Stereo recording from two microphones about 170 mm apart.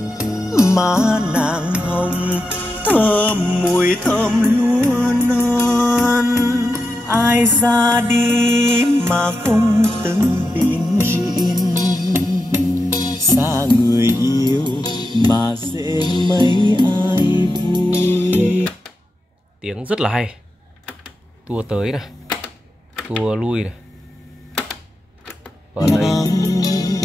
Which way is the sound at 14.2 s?
25° left (ahead or behind).